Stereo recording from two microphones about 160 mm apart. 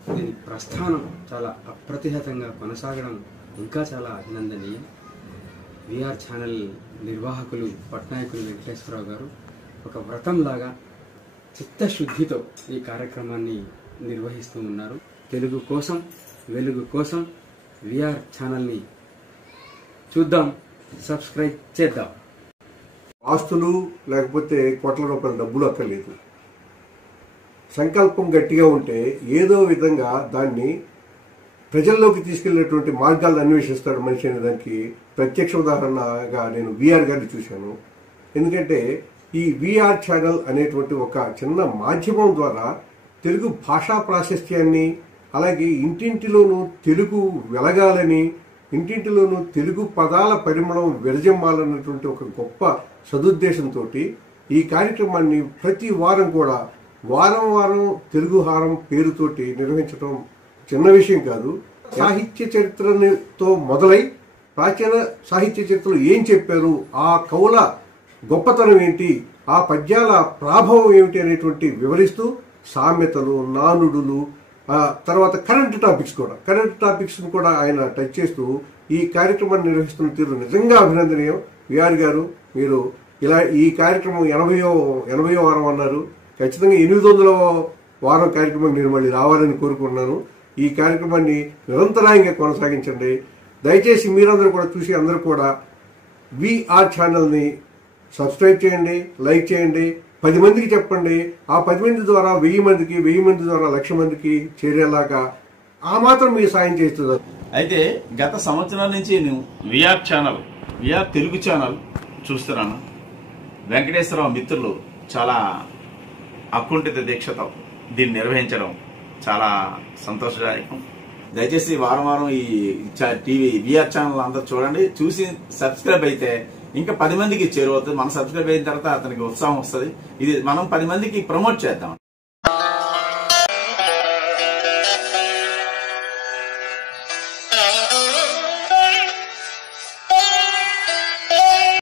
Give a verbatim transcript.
దీని ప్రస్థానం చాలా అప్రతిహతంగా కొనసాగడం ఇంకా చాలా అభినందనీయం. విఆర్ ఛానల్ నిర్వాహకులు పట్నాయకులు వెంకటేశ్వరరావు గారు ఒక వ్రతంలాగా చిత్తశుద్ధితో ఈ కార్యక్రమాన్ని నిర్వహిస్తూ ఉన్నారు. తెలుగు కోసం, వెలుగు కోసం విఆర్ ఛానల్ని చూద్దాం, సబ్స్క్రైబ్ చేద్దాం. ఆస్తులు లేకపోతే కోట్ల రూపాయల డబ్బులు అక్కర్లేదు. సంకల్పం గట్టిగా ఉంటే ఏదో విధంగా దాన్ని ప్రజల్లోకి తీసుకెళ్లేటువంటి మార్గాలను అన్వేషిస్తాడు మనిషి అనే దానికి ప్రత్యక్ష ఉదాహరణగా నేను విఆర్ గారిని చూశాను. ఎందుకంటే ఈ విఆర్ ఛానల్ అనేటువంటి ఒక చిన్న మాధ్యమం ద్వారా తెలుగు భాషా ప్రాశస్త్యాన్ని, అలాగే ఇంటింటిలోనూ తెలుగు వెలగాలని, ఇంటింటిలోనూ తెలుగు పదాల పరిమళం విరజమ్మాలన్నటువంటి ఒక గొప్ప సదుద్దేశంతో ఈ కార్యక్రమాన్ని ప్రతి వారం కూడా వారం వారం తెలుగు హారం పేరుతోటి నిర్వహించడం చిన్న విషయం కాదు. సాహిత్య చరిత్రతో మొదలై ప్రాచీన సాహిత్య చరిత్రలో ఏం చెప్పారు, ఆ కవుల గొప్పతనం ఏంటి, ఆ పద్యాల ప్రాభవం ఏమిటి అనేటువంటి వివరిస్తూ సామెతలు, నానుడులు, తర్వాత కరెంట్ టాపిక్స్ కూడా కరెంట్ టాపిక్స్ కూడా ఆయన టచ్ చేస్తూ ఈ కార్యక్రమాన్ని నిర్వహిస్తున్న తీరు నిజంగా అభినందనీయం. విఆర్ గారు, మీరు ఇలా ఈ కార్యక్రమం ఎనభయో ఎనభయో వారం అన్నారు. ఖచ్చితంగా ఎనిమిది వందల వారం కార్యక్రమం నేను మళ్ళీ రావాలని కోరుకుంటున్నాను. ఈ కార్యక్రమాన్ని నిరంతరాయంగా కొనసాగించండి. దయచేసి మీరందరూ కూడా చూసి అందరూ కూడా విఆర్ ఛానల్ని సబ్స్క్రైబ్ చేయండి, లైక్ చేయండి, పది మందికి చెప్పండి. ఆ పది మంది ద్వారా వెయ్యి మందికి, వెయ్యి మంది ద్వారా లక్ష మందికి చేరేలాగా ఆ మాత్రం మీరు సాయం చేస్తున్నారు. అయితే గత సంవత్సరాల నుంచి నేను VR channel, VR Telugu channel చూస్తున్నాను. వెంకటేశ్వరరావు మిత్రులు చాలా అకుంఠిత దీక్షతో దీన్ని నిర్వహించడం చాలా సంతోషదాయకం. దయచేసి వారం వారం ఈ టీవీ విఆర్ ఛానల్ అందరూ చూడండి, చూసి సబ్స్క్రైబ్ అయితే ఇంకా పది మందికి చేరువవుతుంది. మనం సబ్స్క్రైబ్ అయిన తర్వాత అతనికి ఉత్సాహం వస్తుంది. ఇది మనం పది మందికి ప్రమోట్ చేద్దాం.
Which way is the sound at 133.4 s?
70° left (ahead or behind).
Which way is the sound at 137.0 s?
70° left (ahead or behind).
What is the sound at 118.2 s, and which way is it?
Speech, 15° right (ahead or behind).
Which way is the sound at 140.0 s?
70° left (ahead or behind).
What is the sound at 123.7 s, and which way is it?
Speech, 10° right (ahead or behind).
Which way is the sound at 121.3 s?
10° right (ahead or behind).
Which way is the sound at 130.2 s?
10° right (ahead or behind).